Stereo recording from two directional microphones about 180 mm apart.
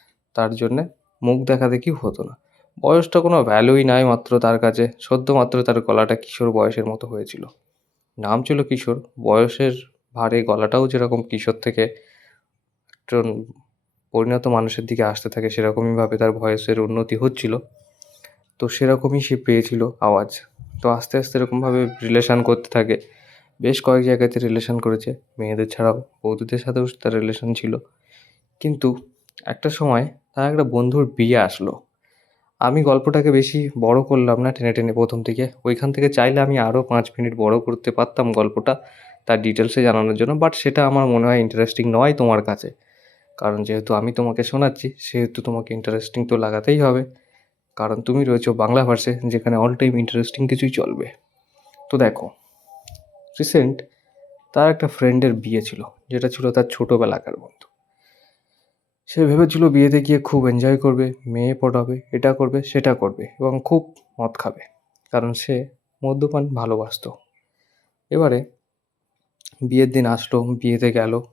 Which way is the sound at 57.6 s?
5° left (ahead or behind).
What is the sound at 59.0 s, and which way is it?
Speech, 10° left (ahead or behind).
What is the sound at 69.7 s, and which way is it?
Speech, 10° left (ahead or behind).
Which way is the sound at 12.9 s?
10° left (ahead or behind).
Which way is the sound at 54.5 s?
10° left (ahead or behind).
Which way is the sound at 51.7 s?
10° left (ahead or behind).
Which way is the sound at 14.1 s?
10° left (ahead or behind).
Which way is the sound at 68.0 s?
20° left (ahead or behind).